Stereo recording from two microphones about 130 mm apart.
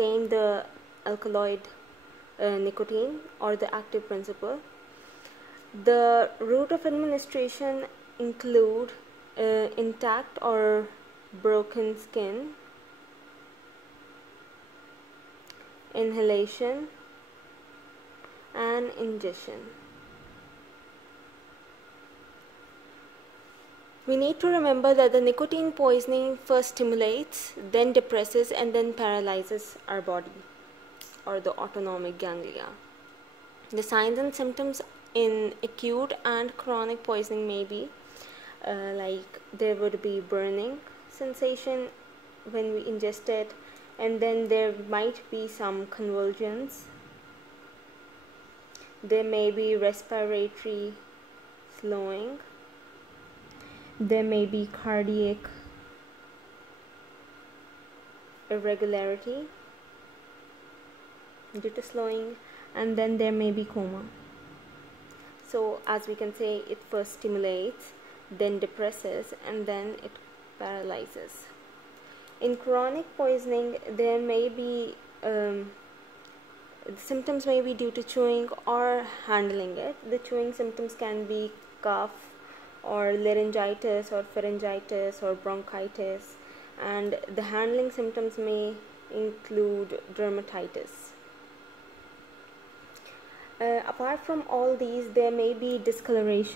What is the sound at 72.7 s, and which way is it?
Speech, 20° right (ahead or behind).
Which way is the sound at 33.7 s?
30° right (ahead or behind).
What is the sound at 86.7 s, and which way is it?
A woman's voice, 30° right (ahead or behind).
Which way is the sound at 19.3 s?
20° right (ahead or behind).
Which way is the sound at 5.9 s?
25° right (ahead or behind).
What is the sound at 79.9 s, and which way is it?
A woman's voice, 20° right (ahead or behind).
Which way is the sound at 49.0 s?
25° right (ahead or behind).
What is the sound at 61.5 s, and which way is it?
Speech, 20° right (ahead or behind).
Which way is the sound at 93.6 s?
25° right (ahead or behind).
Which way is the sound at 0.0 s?
25° right (ahead or behind).